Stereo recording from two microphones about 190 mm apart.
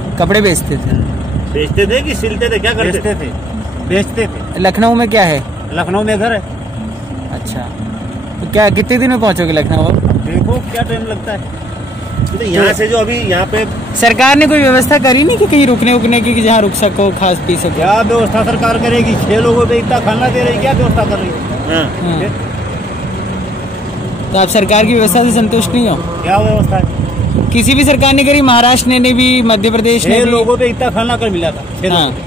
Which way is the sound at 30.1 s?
5° left (ahead or behind).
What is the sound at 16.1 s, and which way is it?
Speech, 35° left (ahead or behind).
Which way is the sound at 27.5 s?
35° left (ahead or behind).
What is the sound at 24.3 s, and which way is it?
Speech, 35° left (ahead or behind).